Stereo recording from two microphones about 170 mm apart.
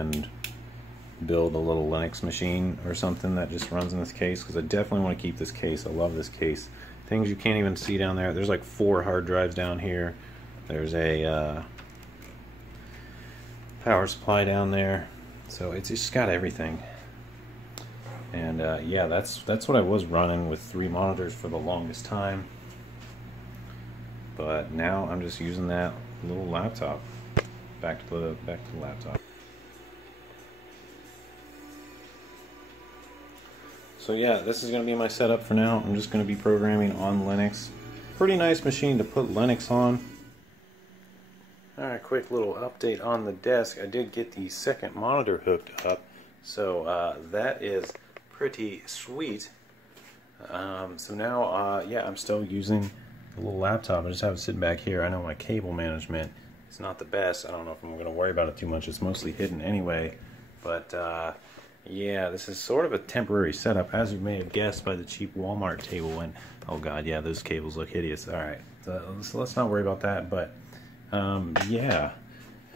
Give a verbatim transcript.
and build a little Linux machine or something that just runs in this case, because I definitely want to keep this case. I love this case. Things you can't even see down there. There's like four hard drives down here. There's a uh, power supply down there. So it's just got everything. And uh, yeah, that's that's what I was running with three monitors for the longest time. But now I'm just using that little laptop. Back to the back to the laptop. So yeah, this is going to be my setup for now. I'm just going to be programming on Linux. Pretty nice machine to put Linux on. Alright, quick little update on the desk. I did get the second monitor hooked up, so uh, that is pretty sweet. Um, so now, uh, yeah, I'm still using the little laptop. I just have it sitting back here. I know my cable management is not the best. I don't know if I'm going to worry about it too much. It's mostly hidden anyway, but uh, yeah, this is sort of a temporary setup, as you may have guessed by the cheap Walmart table. And oh god, yeah, those cables look hideous. Alright, so, so let's not worry about that, but um, yeah,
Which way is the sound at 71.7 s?
40° left (ahead or behind).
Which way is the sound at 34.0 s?
35° left (ahead or behind).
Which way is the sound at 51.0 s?
20° left (ahead or behind).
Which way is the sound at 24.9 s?
Centre (ahead or behind).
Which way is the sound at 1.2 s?
35° left (ahead or behind).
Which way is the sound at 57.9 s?
45° left (ahead or behind).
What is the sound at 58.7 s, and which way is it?
Speech, 40° left (ahead or behind).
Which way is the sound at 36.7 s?
20° left (ahead or behind).